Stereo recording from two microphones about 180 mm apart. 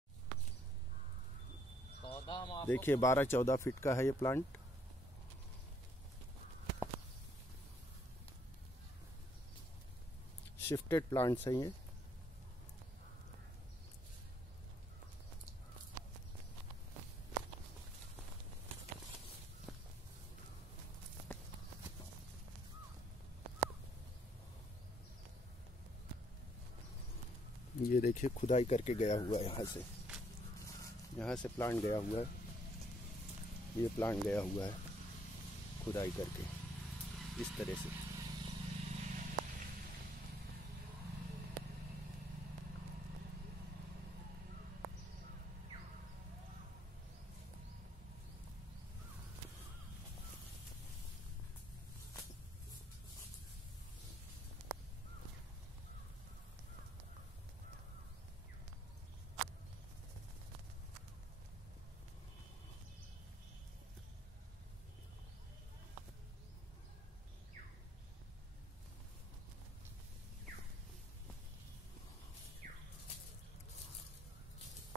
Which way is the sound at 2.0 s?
30° left (ahead or behind).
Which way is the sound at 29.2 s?
30° left (ahead or behind).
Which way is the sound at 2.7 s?
10° left (ahead or behind).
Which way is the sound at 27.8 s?
50° left (ahead or behind).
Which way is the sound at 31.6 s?
20° left (ahead or behind).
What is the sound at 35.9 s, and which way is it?
Speech, 5° left (ahead or behind).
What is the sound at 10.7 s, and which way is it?
Speech, 15° left (ahead or behind).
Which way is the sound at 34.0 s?
10° left (ahead or behind).